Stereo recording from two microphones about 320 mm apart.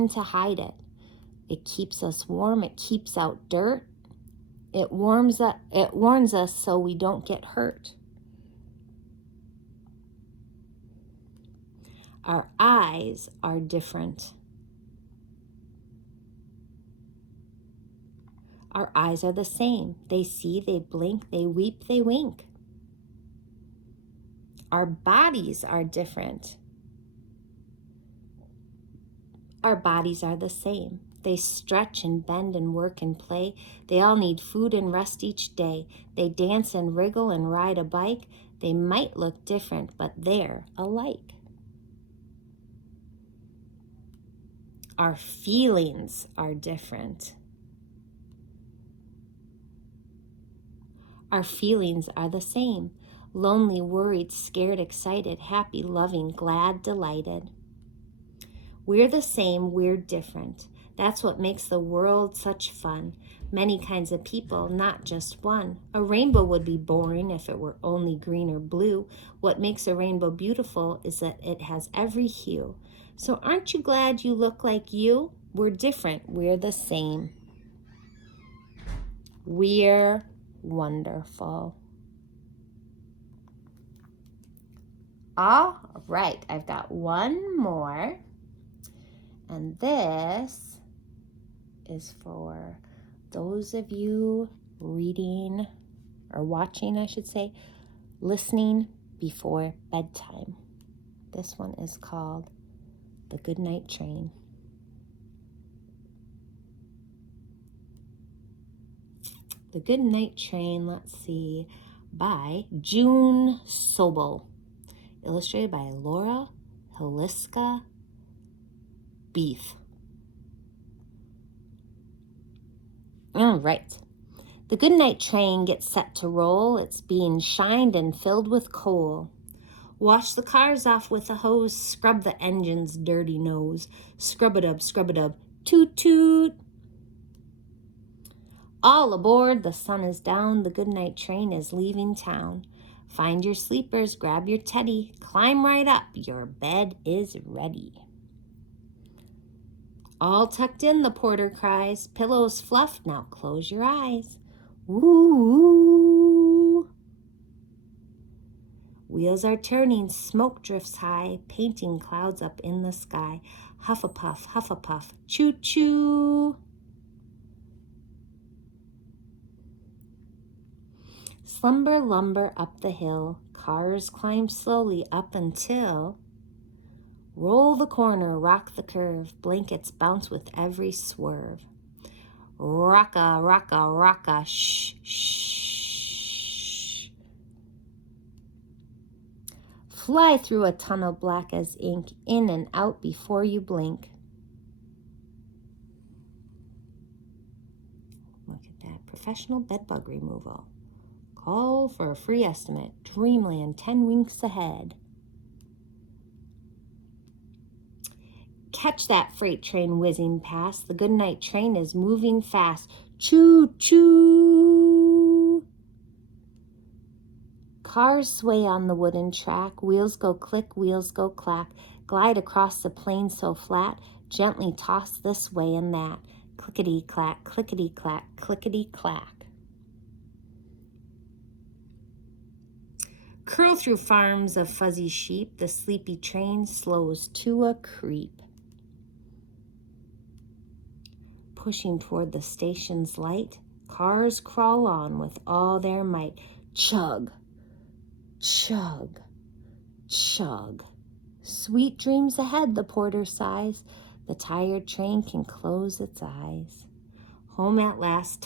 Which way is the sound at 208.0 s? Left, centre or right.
Centre.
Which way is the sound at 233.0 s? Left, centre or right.
Right.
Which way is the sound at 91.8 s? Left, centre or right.
Centre.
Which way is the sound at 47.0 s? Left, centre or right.
Centre.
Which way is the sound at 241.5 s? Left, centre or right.
Centre.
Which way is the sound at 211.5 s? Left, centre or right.
Centre.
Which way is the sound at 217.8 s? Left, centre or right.
Centre.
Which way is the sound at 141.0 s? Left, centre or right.
Centre.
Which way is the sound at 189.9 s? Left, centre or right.
Centre.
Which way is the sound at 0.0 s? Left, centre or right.
Centre.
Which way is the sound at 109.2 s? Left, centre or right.
Centre.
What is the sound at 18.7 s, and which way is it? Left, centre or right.
A woman's voice, centre.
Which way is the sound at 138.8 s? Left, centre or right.
Centre.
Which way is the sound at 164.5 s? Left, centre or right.
Right.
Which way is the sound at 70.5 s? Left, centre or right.
Right.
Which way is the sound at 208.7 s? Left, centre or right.
Centre.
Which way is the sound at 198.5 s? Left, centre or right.
Right.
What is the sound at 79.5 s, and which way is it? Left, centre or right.
A woman's voice, right.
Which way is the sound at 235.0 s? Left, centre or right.
Right.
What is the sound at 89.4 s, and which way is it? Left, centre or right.
A woman's voice, centre.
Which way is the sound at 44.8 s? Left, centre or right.
Right.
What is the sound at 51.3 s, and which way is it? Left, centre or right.
Speech, centre.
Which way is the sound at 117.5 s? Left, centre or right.
Right.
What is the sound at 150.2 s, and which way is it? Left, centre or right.
Speech, right.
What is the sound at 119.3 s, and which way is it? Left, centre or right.
Speech, centre.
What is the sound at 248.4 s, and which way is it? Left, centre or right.
Speech, centre.